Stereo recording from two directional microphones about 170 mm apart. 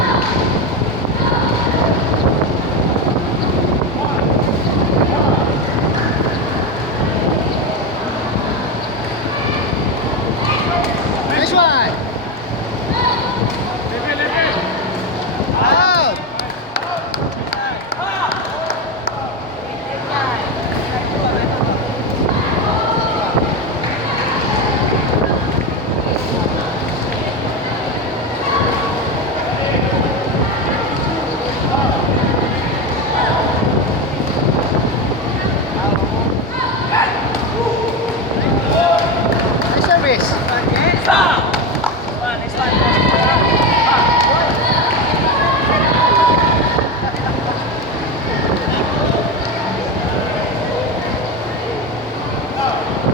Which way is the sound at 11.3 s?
80° left.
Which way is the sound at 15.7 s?
70° left (ahead or behind).